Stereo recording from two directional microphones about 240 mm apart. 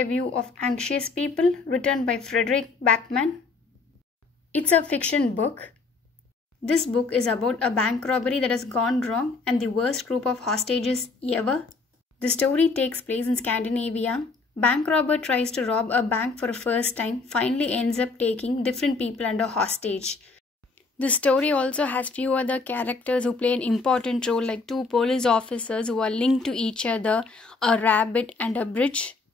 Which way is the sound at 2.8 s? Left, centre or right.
Left.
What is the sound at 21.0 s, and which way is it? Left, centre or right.
Speech, centre.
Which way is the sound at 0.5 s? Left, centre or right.
Centre.